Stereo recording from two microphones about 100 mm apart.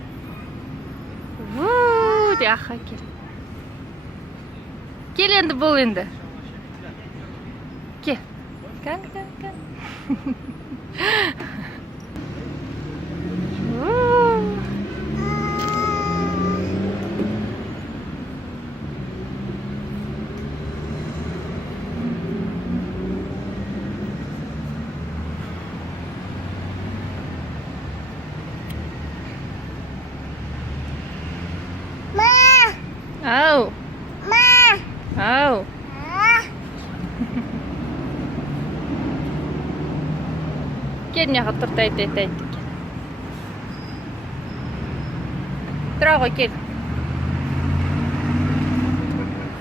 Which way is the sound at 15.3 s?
30° left (ahead or behind).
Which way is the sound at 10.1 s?
20° right (ahead or behind).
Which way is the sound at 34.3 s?
30° left (ahead or behind).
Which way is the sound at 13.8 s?
30° right (ahead or behind).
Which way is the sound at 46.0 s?
10° right (ahead or behind).